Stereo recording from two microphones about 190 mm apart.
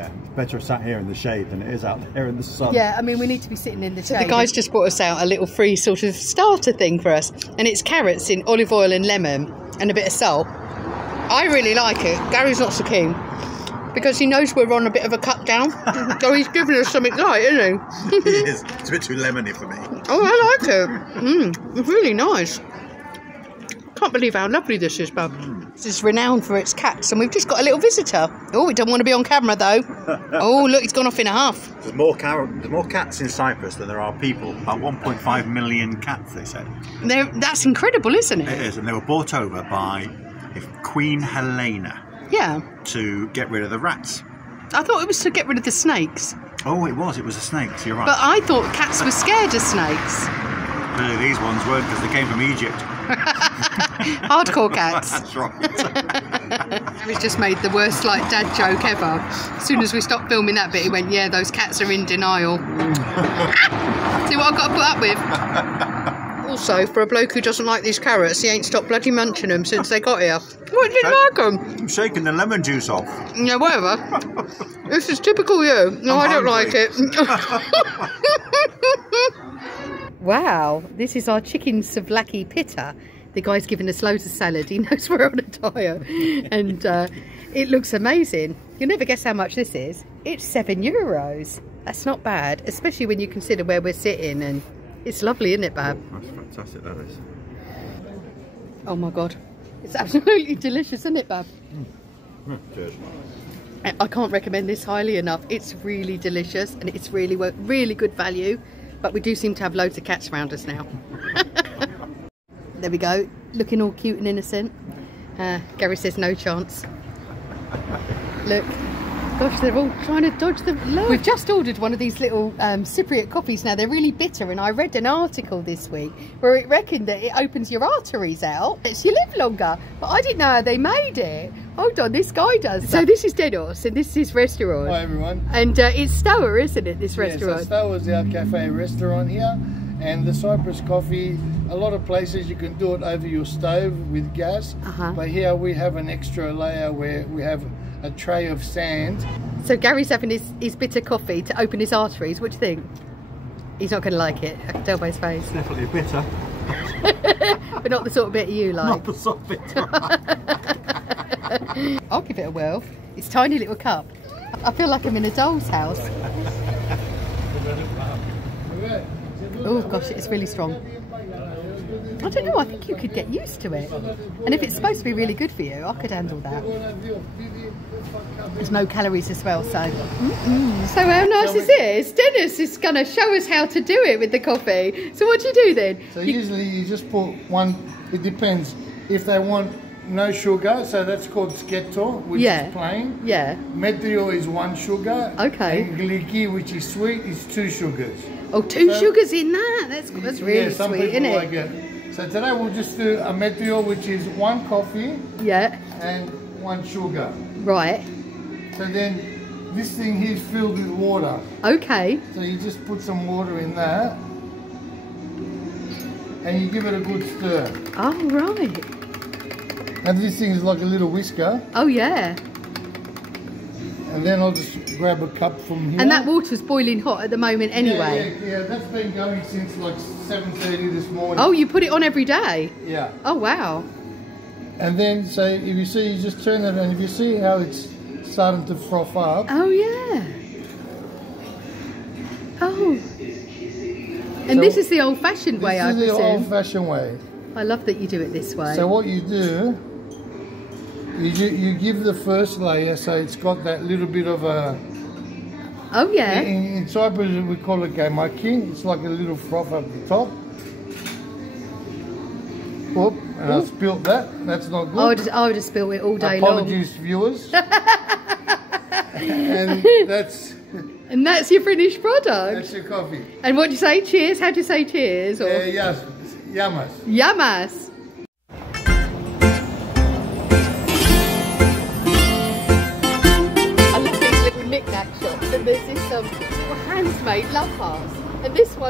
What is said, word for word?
It's better sat here in the shade than it is out there in the sun. Yeah, I mean, we need to be sitting in the shade. So the guys just brought us out a little free sort of starter thing for us, and it's carrots in olive oil and lemon and a bit of salt. I really like it. Gary's not so keen because he knows we're on a bit of a cut down, so he's giving us something light, isn't he? He is. It's a bit too lemony for me. Oh, I like it. Mm, it's really nice. Can't believe how lovely this is, Bub. Mm. This is renowned for its cats, and we've just got a little visitor. Oh, he don't want to be on camera though. Oh, look, he's gone off in a huff. There's more, there's more cats in Cyprus than there are people. About one point five million cats, they said. They're, that's incredible, isn't it? It is, and they were brought over by Queen Helena. Yeah. To get rid of the rats. I thought it was to get rid of the snakes. Oh, it was. It was the snakes. You're right. But I thought cats were scared of snakes. Clearly, these ones weren't because they came from Egypt. Hardcore cats. That's right. He's just made the worst like dad joke ever. As soon as we stopped filming that bit, he went, "Yeah, those cats are in denial." See what I've got to put up with. Also, for a bloke who doesn't like these carrots, he ain't stopped bloody munching them since they got here. What, didn't like them? I'm shaking the lemon juice off. Yeah, whatever. This is typical you. No, I'm I don't hungry. Like it. Wow, this is our chicken souvlaki pitta. The guy's given us loads of salad. He knows we're on a diet. And uh, it looks amazing. You'll never guess how much this is. It's seven euros. That's not bad, especially when you consider where we're sitting. And it's lovely, isn't it, Bab? That's fantastic, that is. Oh my God. It's absolutely delicious, isn't it, Bab? Mm. Mm, cheers. I can't recommend this highly enough. It's really delicious and it's really, really good value. But we do seem to have loads of cats around us now. There we go, looking all cute and innocent. Uh, Gary says no chance. Look, gosh, they're all trying to dodge the look. We've just ordered one of these little um, Cypriot coffees now. They're really bitter, and I read an article this week where it reckoned that it opens your arteries out, lets you live longer. But I didn't know how they made it. Hold on, this guy does. So this is Denos, and this is his restaurant. Hi everyone. And uh, it's Stour, isn't it, this restaurant? Yes, so Stour is our cafe restaurant here. And the Cyprus coffee, a lot of places you can do it over your stove with gas. Uh-huh. But here we have an extra layer where we have a tray of sand. So Gary's having his, his bitter coffee to open his arteries. What do you think? He's not going to like it. I can tell by his face. It's definitely bitter. But not the sort of bitter you like. Not the sort of bitter. I'll give it a whirl. It's a tiny little cup. I feel like I'm in a doll's house. Oh gosh, it's really strong. I don't know, I think you could get used to it. And if it's supposed to be really good for you, I could handle that. There's no calories as well, so... Mm-mm. So how nice is this? Denis is going to show us how to do it with the coffee. So what do you do then? So you... usually you just put one, it depends. If they want no sugar, so that's called sketo, which yeah. is plain. Yeah. Metrio is one sugar. Okay. And gliki, which is sweet, is two sugars. Oh, two so, sugars in that? That's, that's really yeah, some sweet, isn't it? Like it? So today we'll just do a metrio, which is one coffee. Yeah. And one sugar. Right. So then this thing here is filled with water. Okay. So you just put some water in that. And you give it a good stir. Oh, right. And this thing is like a little whisker. Oh, yeah. And then I'll just grab a cup from here. And that water's boiling hot at the moment anyway. Yeah, yeah, yeah. That's been going since like seven thirty this morning. Oh, you put it on every day? Yeah. Oh, wow. And then, so if you see, you just turn it, and if you see how it's starting to froth up. Oh, yeah. Oh. And so this is the old-fashioned way, I presume. This is the old-fashioned way. I love that you do it this way. So what you do... You, you give the first layer, so it's got that little bit of a... Oh, yeah. In, in Cyprus, we call it gamaki. It's like a little froth up the top. Whoop, and Ooh. I spilt that. That's not good. I would, I would have spilt it all day Apologies, long. Apologies, viewers. And that's... And that's your finished product? That's your coffee. And what do you say? Cheers? How do you say cheers? Or? Uh, yes, yamas. Yamas. Knick-knack shops, and there's this um, hands-made love hearts, and this one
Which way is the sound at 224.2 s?
25° right (ahead or behind).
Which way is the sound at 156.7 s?
5° right (ahead or behind).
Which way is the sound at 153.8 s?
5° right (ahead or behind).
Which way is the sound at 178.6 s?
15° left (ahead or behind).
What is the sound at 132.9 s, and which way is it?
Speech, centre (ahead or behind).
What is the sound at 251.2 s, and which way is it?
Speech, 30° right (ahead or behind).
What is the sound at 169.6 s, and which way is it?
A woman's voice, 15° left (ahead or behind).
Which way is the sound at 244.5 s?
5° right (ahead or behind).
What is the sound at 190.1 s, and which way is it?
Speech, 5° right (ahead or behind).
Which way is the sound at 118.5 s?
15° right (ahead or behind).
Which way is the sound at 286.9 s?
5° right (ahead or behind).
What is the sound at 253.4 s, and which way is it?
A woman's voice, 10° right (ahead or behind).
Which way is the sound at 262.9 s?
20° right (ahead or behind).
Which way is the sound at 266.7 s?
10° right (ahead or behind).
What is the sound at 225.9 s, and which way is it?
A woman's voice, 10° right (ahead or behind).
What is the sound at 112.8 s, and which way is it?
Speech, 15° right (ahead or behind).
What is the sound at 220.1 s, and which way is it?
Speech, 25° right (ahead or behind).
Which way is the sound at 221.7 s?
5° right (ahead or behind).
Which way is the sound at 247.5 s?
5° right (ahead or behind).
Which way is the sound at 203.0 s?
10° right (ahead or behind).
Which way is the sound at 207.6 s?
5° right (ahead or behind).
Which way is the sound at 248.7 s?
25° right (ahead or behind).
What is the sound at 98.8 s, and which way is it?
A woman's voice, 5° right (ahead or behind).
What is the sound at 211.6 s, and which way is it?
Speech, 5° right (ahead or behind).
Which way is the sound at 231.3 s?
5° right (ahead or behind).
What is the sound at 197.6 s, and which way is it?
A woman's voice, 10° right (ahead or behind).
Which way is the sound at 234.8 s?
30° right (ahead or behind).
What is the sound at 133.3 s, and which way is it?
A woman's voice, 5° right (ahead or behind).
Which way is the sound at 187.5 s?
15° right (ahead or behind).